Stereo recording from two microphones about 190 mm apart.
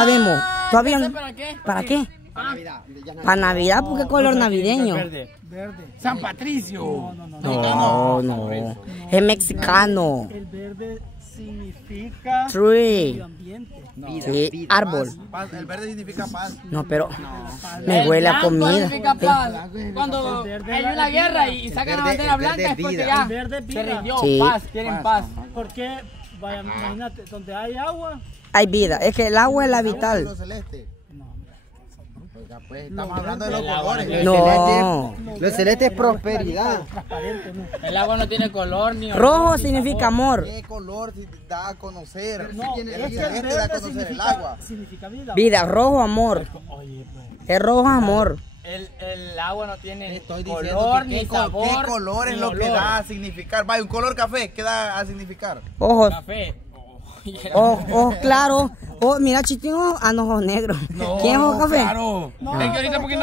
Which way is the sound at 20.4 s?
5° left (ahead or behind).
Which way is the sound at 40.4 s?
25° right (ahead or behind).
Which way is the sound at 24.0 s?
15° left (ahead or behind).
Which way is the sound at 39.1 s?
10° left (ahead or behind).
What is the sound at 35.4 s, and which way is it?
Speech, 55° right (ahead or behind).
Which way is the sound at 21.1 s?
25° left (ahead or behind).